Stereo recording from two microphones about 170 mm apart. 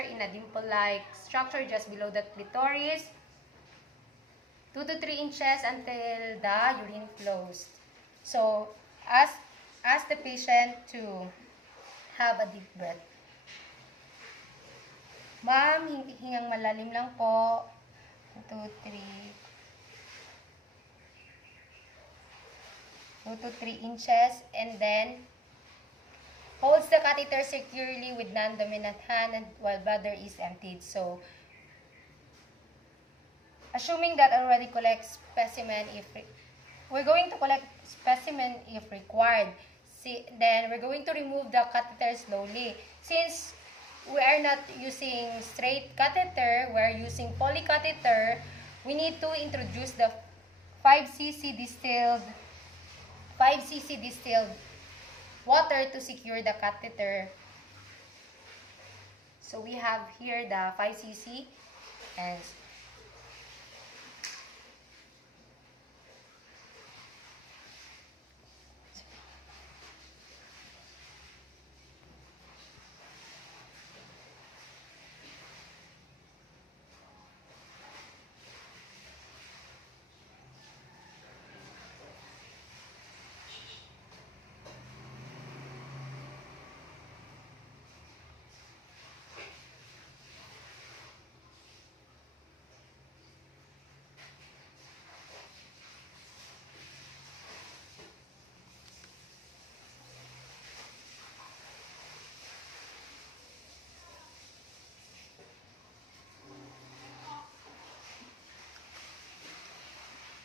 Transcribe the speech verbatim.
in a dimple-like structure just below the clitoris, two to three inches until the urine flows. So, ask, ask the patient to have a deep breath. Ma'am, hingang malalim lang po. two, three. two to three inches, and then holds the catheter securely with non-dominant hand and while bladder is emptied. So, assuming that already collect specimen, if we're going to collect specimen if required, see, then we're going to remove the catheter slowly. Since we are not using straight catheter, we're using polycatheter, we need to introduce the five C C distilled five C C distilled water to secure the catheter. So we have here the five C C, and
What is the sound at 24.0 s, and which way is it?
A woman's voice, 50° right (ahead or behind).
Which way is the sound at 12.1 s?
55° right (ahead or behind).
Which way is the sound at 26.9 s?
50° right (ahead or behind).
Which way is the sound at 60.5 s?
50° right (ahead or behind).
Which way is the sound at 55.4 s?
50° right (ahead or behind).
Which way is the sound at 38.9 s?
45° right (ahead or behind).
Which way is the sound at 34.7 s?
45° right (ahead or behind).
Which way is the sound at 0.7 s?
65° right (ahead or behind).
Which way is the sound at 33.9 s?
20° right (ahead or behind).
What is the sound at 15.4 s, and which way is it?
A woman's voice, 55° right (ahead or behind).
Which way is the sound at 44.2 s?
45° right (ahead or behind).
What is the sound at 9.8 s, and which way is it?
A woman's voice, 55° right (ahead or behind).